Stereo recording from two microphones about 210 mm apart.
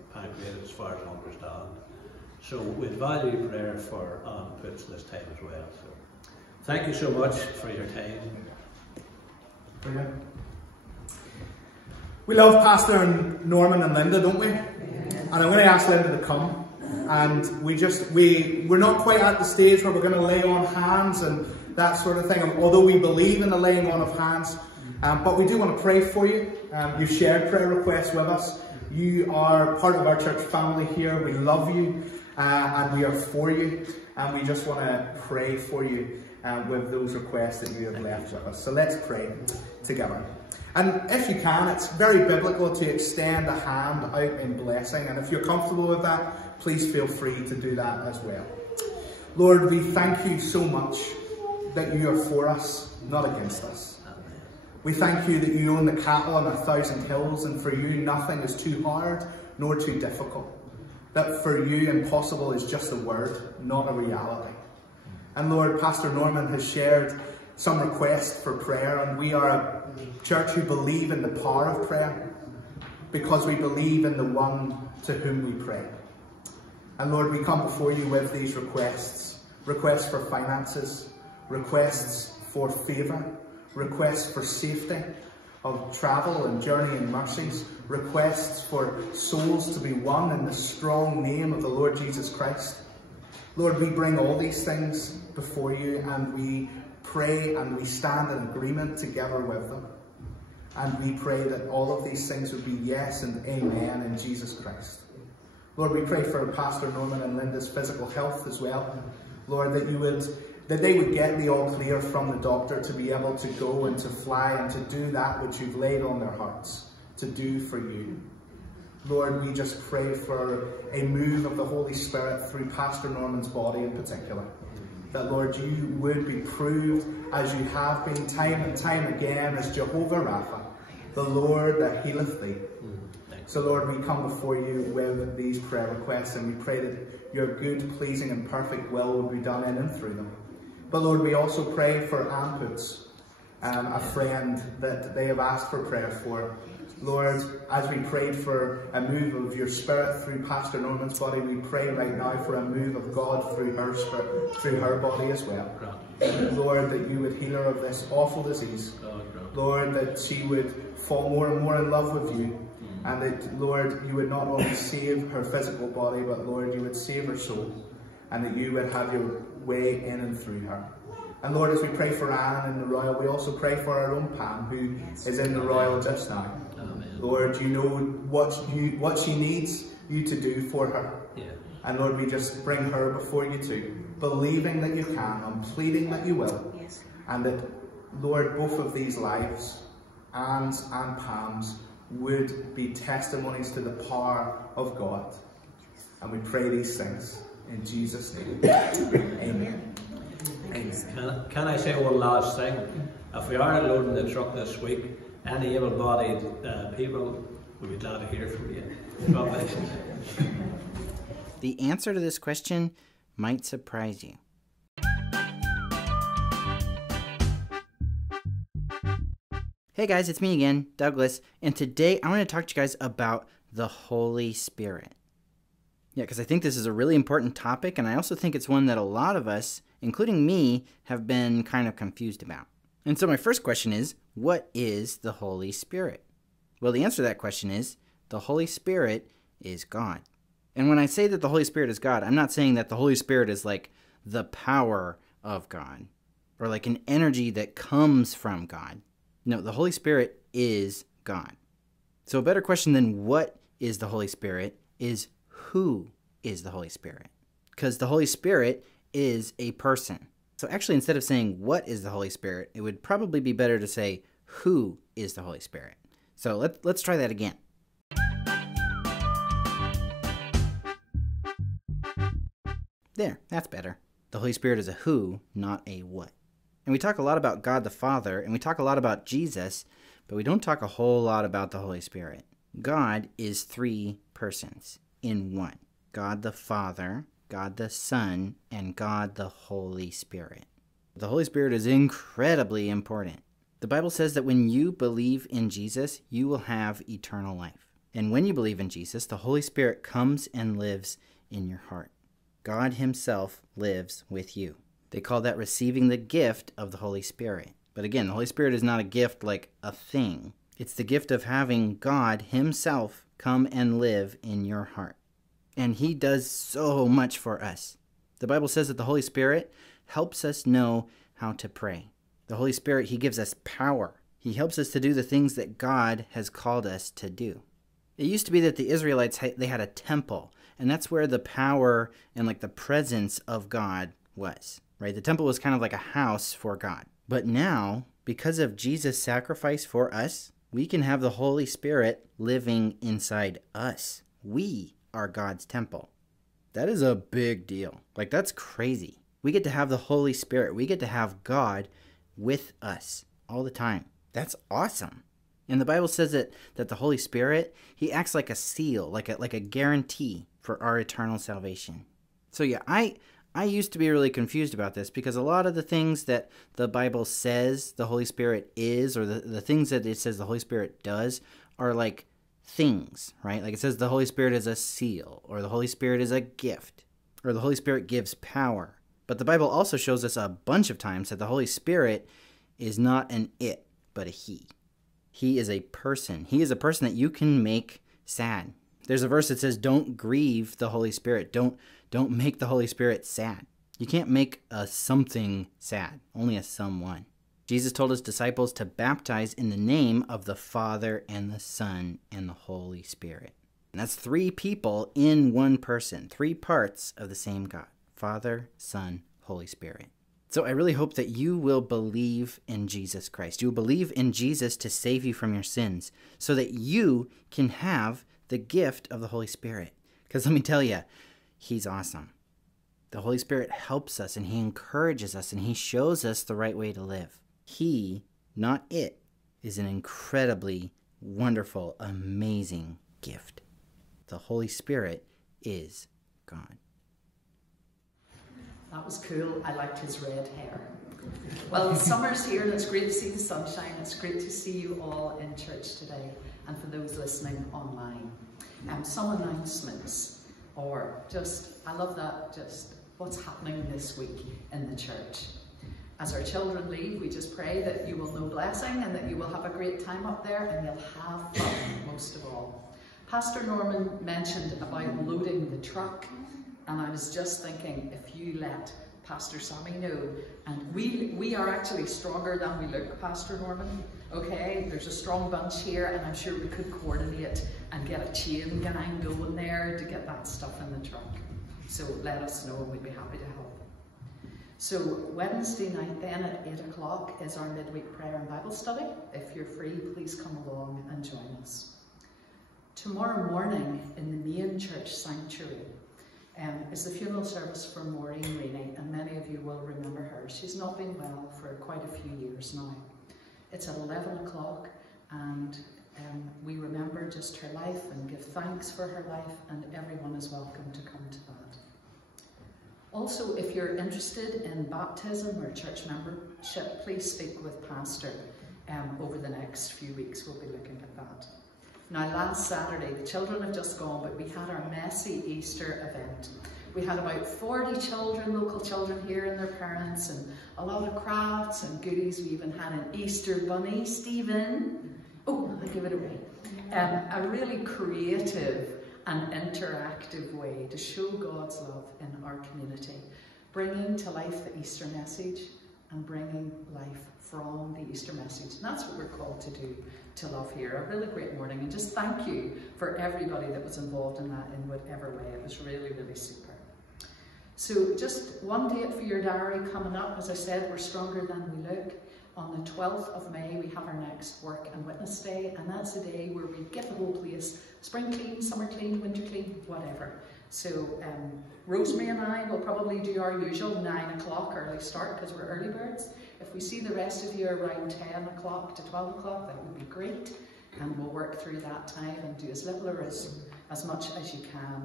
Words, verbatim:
pancreas as far as I understand. So we'd value prayer for Anne Poots this time as well. So thank you so much for your time. Brilliant. We love Pastor Norman and Linda, don't we? Yeah. And I'm going to ask Linda to come. And we just, we, we're not quite at the stage where we're going to lay on hands and that sort of thing, although we believe in the laying on of hands. Um, but we do want to pray for you. Um, you've shared prayer requests with us. You are part of our church family here. We love you uh, and we are for you. And we just want to pray for you uh, with those requests that you have left with us. So let's pray together. And if you can, it's very biblical to extend a hand out in blessing. And if you're comfortable with that, please feel free to do that as well. Lord, we thank you so much that you are for us, not against us. We thank you that you own the cattle on a thousand hills, and for you nothing is too hard nor too difficult. That for you impossible is just a word, not a reality. And Lord, Pastor Norman has shared some requests for prayer, and we are a church who believe in the power of prayer because we believe in the one to whom we pray. And Lord, we come before you with these requests, requests for finances, requests for favour, requests for safety of travel and journey and mercies, requests for souls to be won in the strong name of the Lord Jesus Christ. Lord, we bring all these things before you and we pray and we stand in agreement together with them. And we pray that all of these things would be yes and amen in Jesus Christ. Lord, we pray for Pastor Norman and Linda's physical health as well. Lord, that you would, that they would get the all clear from the doctor to be able to go and to fly and to do that which you've laid on their hearts to do for you. Lord, we just pray for a move of the Holy Spirit through Pastor Norman's body in particular. That, Lord, you would be proved as you have been time and time again as Jehovah Rapha, the Lord that healeth thee. So, Lord, we come before you with these prayer requests and we pray that your good, pleasing and perfect will will be done in and through them. But, Lord, we also pray for Anne Poots, um, a friend that they have asked for prayer for. Lord, as we prayed for a move of your Spirit through Pastor Norman's body, we pray right now for a move of God through her spirit, through her body as well. Lord, that you would heal her of this awful disease. Lord, that she would fall more and more in love with you. And that, Lord, you would not only save her physical body, but, Lord, you would save her soul. and that you would have your way in and through her. And Lord, as we pray for Anne in the Royal, we also pray for our own Pam, who is in the Royal just now. Amen. Lord, you know what you what she needs you to do for her. Yeah. And Lord, we just bring her before you too, believing that you can and pleading that you will. Yes. And that, Lord, both of these lives, Anne's and Pam's, would be testimonies to the power of God. And we pray these things in Jesus' name. Amen. Amen. Can, can I say one last thing? If we are loading the truck this week, any able-bodied uh, people, we'd be glad to hear from you. The answer to this question might surprise you. Hey guys, it's me again, Douglas, and today I want to talk to you guys about the Holy Spirit. Yeah, because I think this is a really important topic, and I also think it's one that a lot of us, including me, have been kind of confused about. And so my first question is, what is the Holy Spirit? Well, the answer to that question is, the Holy Spirit is God. And when I say that the Holy Spirit is God, I'm not saying that the Holy Spirit is like the power of God, or like an energy that comes from God. No, the Holy Spirit is God. So a better question than what is the Holy Spirit is who is the Holy Spirit? Because the Holy Spirit is a person. So actually, instead of saying what is the Holy Spirit, it would probably be better to say who is the Holy Spirit. So let, let's try that again. There, that's better. The Holy Spirit is a who, not a what. And we talk a lot about God the Father, and we talk a lot about Jesus, but we don't talk a whole lot about the Holy Spirit. God is three persons in one. God the Father, God the Son, and God the Holy Spirit. The Holy Spirit is incredibly important. The Bible says that when you believe in Jesus, you will have eternal life. And when you believe in Jesus, the Holy Spirit comes and lives in your heart. God himself lives with you. They call that receiving the gift of the Holy Spirit. But again, the Holy Spirit is not a gift like a thing. It's the gift of having God himself come and live in your heart. And he does so much for us. The Bible says that the Holy Spirit helps us know how to pray. The Holy Spirit, he gives us power. He helps us to do the things that God has called us to do. It used to be that the Israelites, they had a temple, and that's where the power and like the presence of God was, right? The temple was kind of like a house for God. But now, because of Jesus' sacrifice for us, we can have the Holy Spirit living inside us. We are God's temple. That is a big deal. Like, that's crazy. We get to have the Holy Spirit. We get to have God with us all the time. That's awesome. And the Bible says that, that the Holy Spirit, he acts like a seal, like a, like a guarantee for our eternal salvation. So yeah, I, I used to be really confused about this because a lot of the things that the Bible says the Holy Spirit is, or the, the things that it says the Holy Spirit does, are like things, right? Like it says the Holy Spirit is a seal, or the Holy Spirit is a gift, or the Holy Spirit gives power. But the Bible also shows us a bunch of times that the Holy Spirit is not an it, but a he. He is a person. He is a person that you can make sad. There's a verse that says, don't grieve the Holy Spirit. Don't, don't make the Holy Spirit sad. You can't make a something sad, only a someone. Jesus told his disciples to baptize in the name of the Father and the Son and the Holy Spirit. And that's three people in one person, three parts of the same God, Father, Son, Holy Spirit. So I really hope that you will believe in Jesus Christ. You will believe in Jesus to save you from your sins so that you can have the gift of the Holy Spirit. Because let me tell you, he's awesome. The Holy Spirit helps us and he encourages us and he shows us the right way to live. He, not it, is an incredibly wonderful, amazing gift. The Holy Spirit is God. That was cool. I liked his red hair. Well, summer's here and it's great to see the sunshine. It's great to see you all in church today and for those listening online. Um, some announcements, or just, I love that, just what's happening this week in the church. As our children leave, we just pray that you will know blessing and that you will have a great time up there and you'll have fun, most of all. Pastor Norman mentioned about loading the truck, and I was just thinking, if you let Pastor Sammy know, and we, we are actually stronger than we look, Pastor Norman, okay? There's a strong bunch here, and I'm sure we could coordinate and get a chain gang going there to get that stuff in the truck. So let us know, and we'd be happy to help. So Wednesday night then at eight o'clock is our midweek prayer and Bible study. If you're free, please come along and join us. Tomorrow morning in the main church sanctuary um, is the funeral service for Maureen Rainey, and many of you will remember her. She's not been well for quite a few years now. It's at eleven o'clock, and um, we remember just her life and give thanks for her life, and everyone is welcome to come to that. Also, if you're interested in baptism or church membership, please speak with Pastor um, over the next few weeks. We'll be looking at that. Now, last Saturday, the children have just gone, but we had our messy Easter event. We had about forty children, local children here and their parents, and a lot of crafts and goodies. We even had an Easter bunny, Stephen. Oh, I'll give it away. Um, a really creative and interactive way to show God's love in our community, bringing to life the Easter message and bringing life from the Easter message. And that's what we're called to do, to love here. A really great morning, and just thank you for everybody that was involved in that in whatever way. It was really, really super. So just one date for your diary coming up. As I said, we're stronger than we look. On the twelfth of May, we have our next Work and Witness Day, and that's a day where we get the whole place spring clean, summer clean, winter clean, whatever. So um, Rosemary and I will probably do our usual nine o'clock early start because we're early birds. If we see the rest of you around ten o'clock to twelve o'clock, that would be great, and we'll work through that time and do as little or as, as much as you can.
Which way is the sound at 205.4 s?
5° left (ahead or behind).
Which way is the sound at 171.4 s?
15° left (ahead or behind).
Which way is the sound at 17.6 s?
15° left (ahead or behind).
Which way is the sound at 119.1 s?
15° left (ahead or behind).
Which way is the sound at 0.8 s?
10° left (ahead or behind).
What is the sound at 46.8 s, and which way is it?
A man's voice, 15° left (ahead or behind).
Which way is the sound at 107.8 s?
20° left (ahead or behind).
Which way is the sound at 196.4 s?
15° left (ahead or behind).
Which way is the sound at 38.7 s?
15° left (ahead or behind).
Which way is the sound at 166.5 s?
15° left (ahead or behind).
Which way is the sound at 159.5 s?
15° left (ahead or behind).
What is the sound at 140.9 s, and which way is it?
A man's voice, 15° left (ahead or behind).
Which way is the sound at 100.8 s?
15° left (ahead or behind).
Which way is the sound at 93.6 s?
15° left (ahead or behind).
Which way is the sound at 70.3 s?
15° left (ahead or behind).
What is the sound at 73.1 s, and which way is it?
A man's voice, 15° left (ahead or behind).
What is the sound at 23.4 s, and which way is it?
Speech, 15° left (ahead or behind).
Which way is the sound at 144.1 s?
15° left (ahead or behind).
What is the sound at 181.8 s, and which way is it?
A man's voice, 15° left (ahead or behind).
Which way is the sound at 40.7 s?
15° left (ahead or behind).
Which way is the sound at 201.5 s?
Centre (ahead or behind).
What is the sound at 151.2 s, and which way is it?
A man's voice, 15° left (ahead or behind).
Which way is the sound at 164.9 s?
15° left (ahead or behind).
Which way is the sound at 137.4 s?
15° left (ahead or behind).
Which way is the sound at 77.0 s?
15° left (ahead or behind).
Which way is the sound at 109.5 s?
15° left (ahead or behind).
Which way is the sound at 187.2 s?
15° left (ahead or behind).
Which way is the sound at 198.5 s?
35° left (ahead or behind).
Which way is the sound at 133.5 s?
15° left (ahead or behind).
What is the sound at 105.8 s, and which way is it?
A man's voice, 15° left (ahead or behind).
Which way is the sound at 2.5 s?
5° left (ahead or behind).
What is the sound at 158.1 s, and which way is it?
A man's voice, 15° left (ahead or behind).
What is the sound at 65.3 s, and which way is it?
A man's voice, 15° left (ahead or behind).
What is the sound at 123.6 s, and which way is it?
A man's voice, 15° left (ahead or behind).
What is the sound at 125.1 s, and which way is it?
A man's voice, 15° left (ahead or behind).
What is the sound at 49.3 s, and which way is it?
A man's voice, 15° left (ahead or behind).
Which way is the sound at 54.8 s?
15° left (ahead or behind).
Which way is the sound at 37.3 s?
15° left (ahead or behind).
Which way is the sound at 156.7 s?
15° left (ahead or behind).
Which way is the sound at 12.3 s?
15° left (ahead or behind).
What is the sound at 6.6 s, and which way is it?
A man's voice, centre (ahead or behind).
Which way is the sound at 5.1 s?
10° left (ahead or behind).